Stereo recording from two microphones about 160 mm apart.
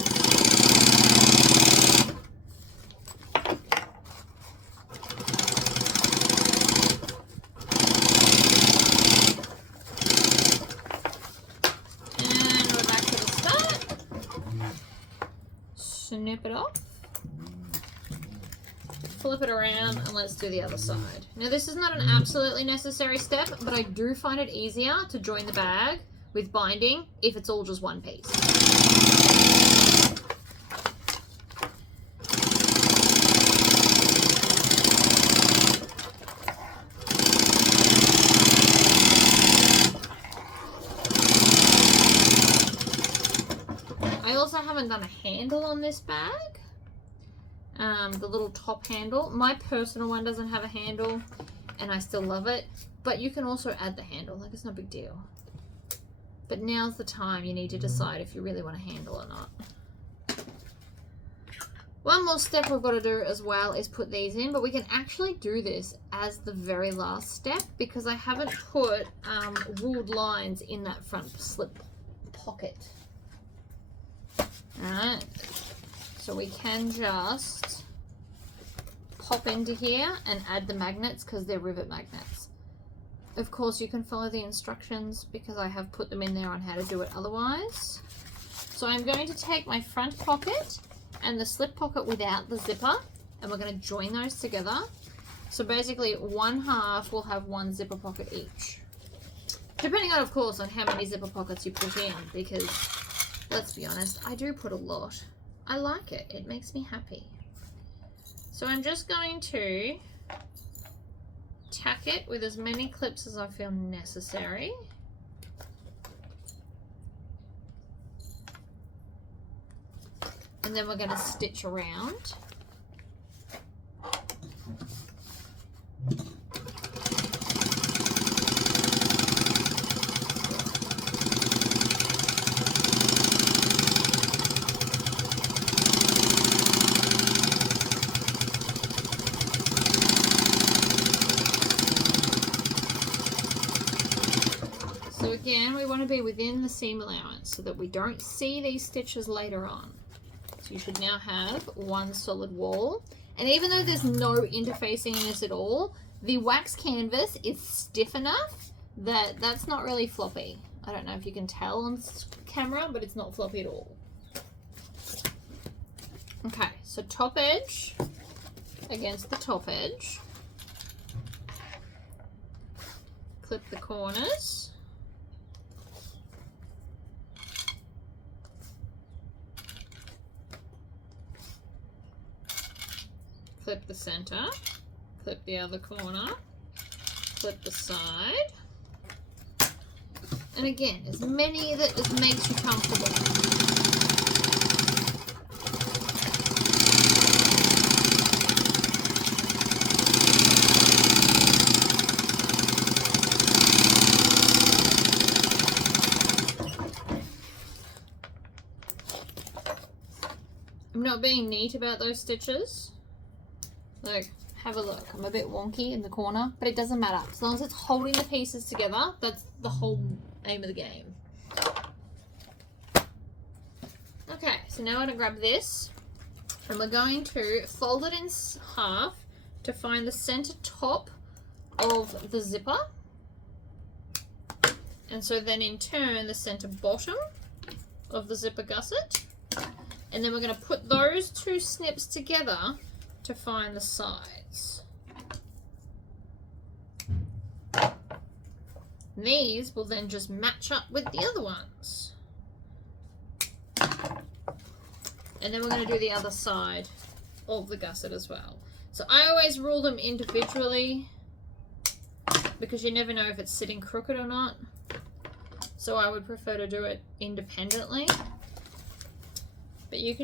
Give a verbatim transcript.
Snip it off, flip it around, and let's do the other side. Now this is not an absolutely necessary step, but I do find it easier to join the bag with binding if it's all just one piece. I haven't done a handle on this bag, um, the little top handle. My personal one doesn't have a handle and I still love it, but you can also add the handle, like it's no big deal. But now's the time you need to decide if you really want a handle or not. One more step we've got to do as well is put these in, but we can actually do this as the very last step because I haven't put um, ruled lines in that front slip pocket. Alright, so we can just pop into here and add the magnets because they're rivet magnets. Of course you can follow the instructions because I have put them in there on how to do it otherwise. So I'm going to take my front pocket and the slip pocket without the zipper and we're going to join those together. So basically one half will have one zipper pocket each. Depending on, of course, on how many zipper pockets you put in because let's be honest, I do put a lot. I like it. It makes me happy. So I'm just going to tack it with as many clips as I feel necessary. And then we're going to stitch around. Again, we want to be within the seam allowance so that we don't see these stitches later on. So you should now have one solid wall. And even though there's no interfacing in this at all, the wax canvas is stiff enough that that's not really floppy. I don't know if you can tell on camera, but it's not floppy at all. Okay, so top edge against the top edge. Clip the corners. Clip the center, clip the other corner, clip the side, and again, as many that as makes you comfortable. I'm not being neat about those stitches. Look, have a look. I'm a bit wonky in the corner, but it doesn't matter. As long as it's holding the pieces together, that's the whole aim of the game. Okay, so now I'm going to grab this, and we're going to fold it in half to find the center top of the zipper. And so then in turn, the center bottom of the zipper gusset. And then we're going to put those two snips together to find the sides. And these will then just match up with the other ones. And then we're going to do the other side of the gusset as well. So I always rule them individually because you never know if it's sitting crooked or not. So I would prefer to do it independently. But you can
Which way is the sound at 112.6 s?
25° left (ahead or behind).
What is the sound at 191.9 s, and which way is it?
Speech, 5° left (ahead or behind).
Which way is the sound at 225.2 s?
25° left (ahead or behind).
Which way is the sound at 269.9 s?
25° left (ahead or behind).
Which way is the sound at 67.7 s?
25° left (ahead or behind).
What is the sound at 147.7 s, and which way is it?
Speech, 25° left (ahead or behind).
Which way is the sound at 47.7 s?
30° left (ahead or behind).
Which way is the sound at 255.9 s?
25° left (ahead or behind).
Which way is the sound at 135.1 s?
5° left (ahead or behind).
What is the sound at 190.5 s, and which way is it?
A woman's voice, 25° left (ahead or behind).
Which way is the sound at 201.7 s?
Centre (ahead or behind).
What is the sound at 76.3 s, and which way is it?
A woman's voice, 25° left (ahead or behind).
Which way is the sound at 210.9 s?
30° left (ahead or behind).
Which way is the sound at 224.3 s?
30° left (ahead or behind).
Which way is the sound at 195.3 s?
5° left (ahead or behind).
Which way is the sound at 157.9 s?
25° left (ahead or behind).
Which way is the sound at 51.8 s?
30° left (ahead or behind).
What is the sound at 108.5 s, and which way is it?
A woman's voice, 25° left (ahead or behind).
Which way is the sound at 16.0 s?
30° left (ahead or behind).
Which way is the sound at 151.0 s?
30° left (ahead or behind).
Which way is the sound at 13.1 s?
5° left (ahead or behind).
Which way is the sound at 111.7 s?
30° left (ahead or behind).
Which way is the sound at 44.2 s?
30° left (ahead or behind).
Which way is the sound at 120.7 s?
30° left (ahead or behind).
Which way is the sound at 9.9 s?
5° left (ahead or behind).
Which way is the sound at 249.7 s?
25° left (ahead or behind).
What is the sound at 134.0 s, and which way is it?
Engine, centre (ahead or behind).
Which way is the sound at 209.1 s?
30° left (ahead or behind).